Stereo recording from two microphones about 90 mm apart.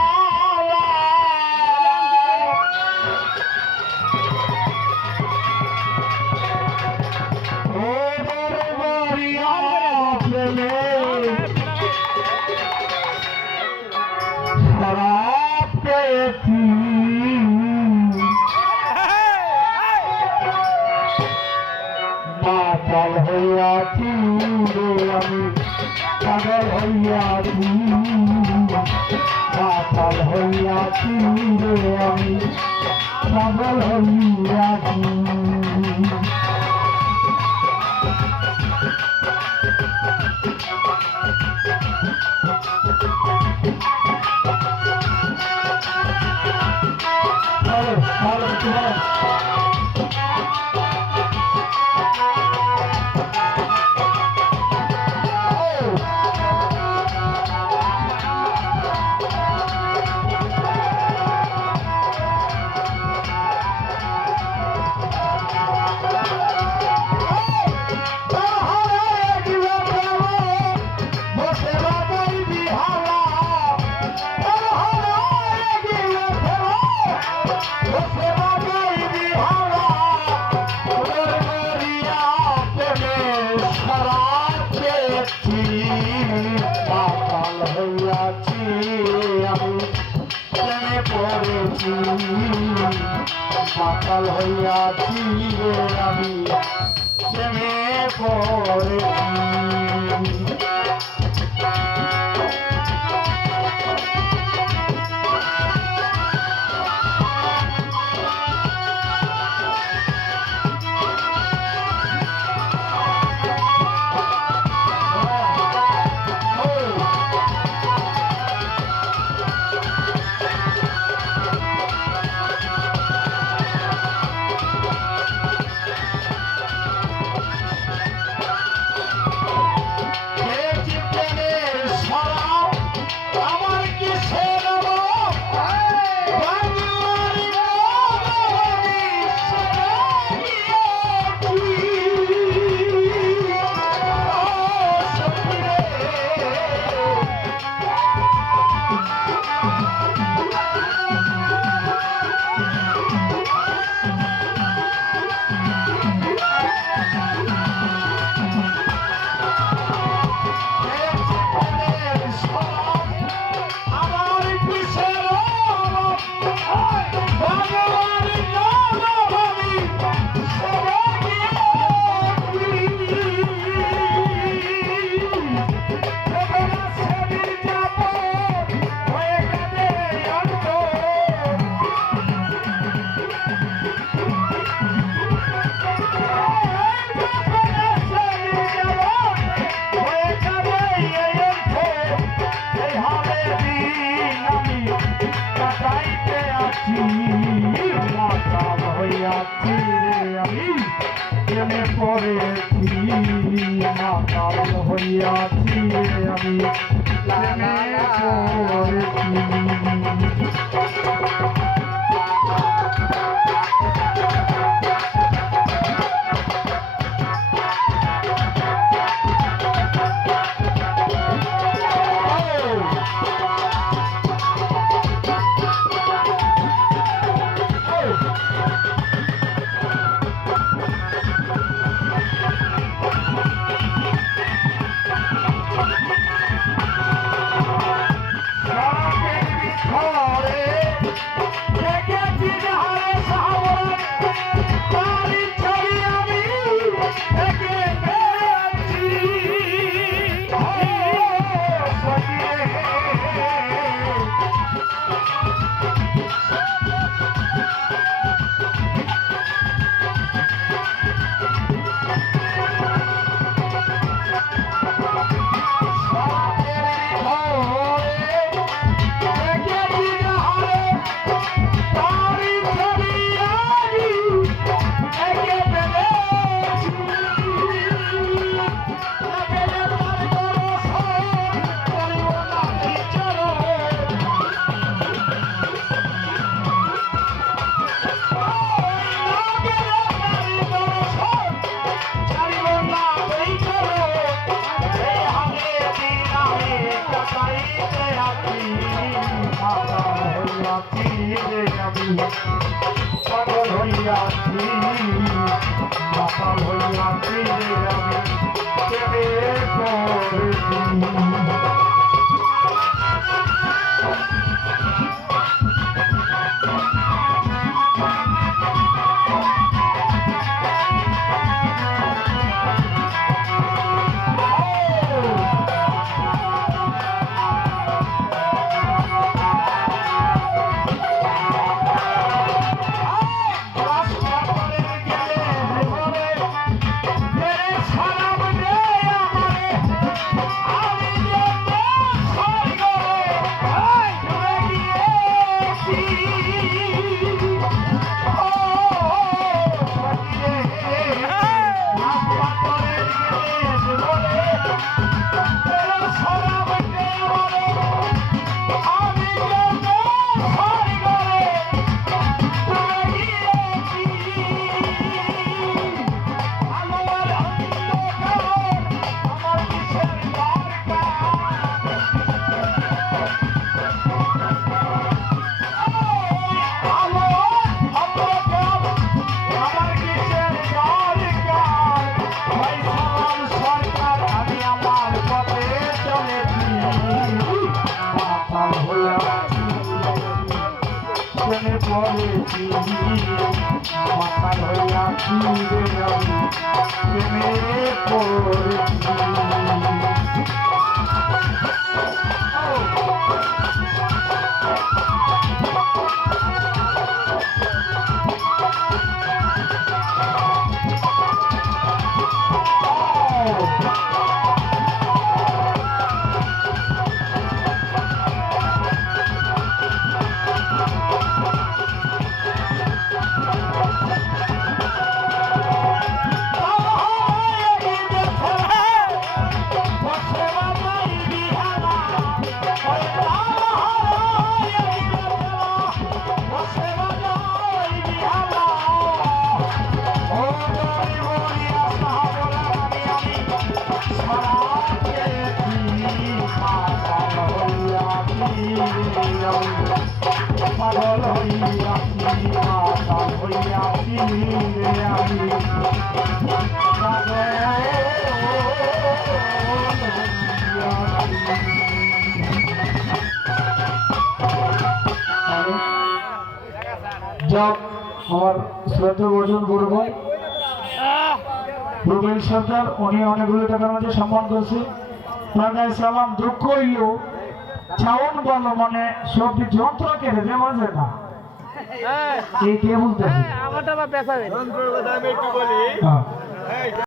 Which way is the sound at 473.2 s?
15° left (ahead or behind).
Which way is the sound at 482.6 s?
35° left (ahead or behind).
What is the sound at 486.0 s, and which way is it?
A man's voice, 25° left (ahead or behind).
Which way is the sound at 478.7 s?
30° left (ahead or behind).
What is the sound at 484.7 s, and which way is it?
A man's voice, 50° left (ahead or behind).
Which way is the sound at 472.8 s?
25° left (ahead or behind).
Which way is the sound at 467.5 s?
5° left (ahead or behind).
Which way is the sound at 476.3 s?
10° left (ahead or behind).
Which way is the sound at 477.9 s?
50° left (ahead or behind).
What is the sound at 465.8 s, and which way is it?
Music, 15° left (ahead or behind).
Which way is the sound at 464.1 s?
15° left (ahead or behind).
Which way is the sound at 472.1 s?
30° right (ahead or behind).